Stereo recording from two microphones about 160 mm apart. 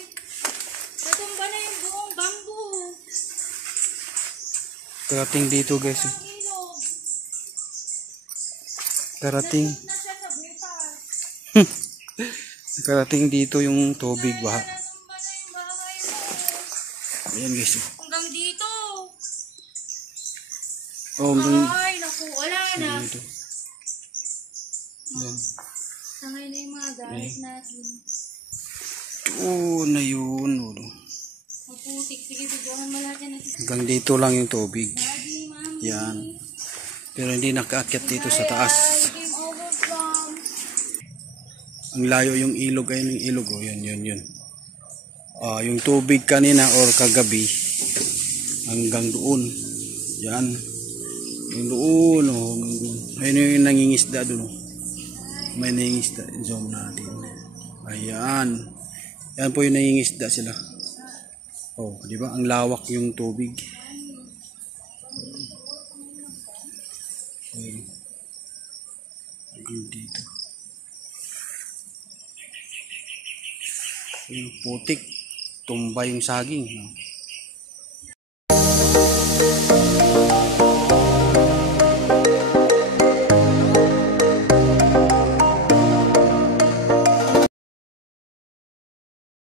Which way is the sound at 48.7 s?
Centre (ahead or behind).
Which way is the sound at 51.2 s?
Centre (ahead or behind).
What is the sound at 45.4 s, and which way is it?
Speech, 5° right (ahead or behind).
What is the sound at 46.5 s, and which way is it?
Speech, 15° right (ahead or behind).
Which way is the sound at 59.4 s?
Centre (ahead or behind).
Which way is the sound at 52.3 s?
35° right (ahead or behind).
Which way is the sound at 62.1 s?
10° right (ahead or behind).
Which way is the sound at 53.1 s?
5° right (ahead or behind).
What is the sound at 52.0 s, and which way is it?
Speech, 15° right (ahead or behind).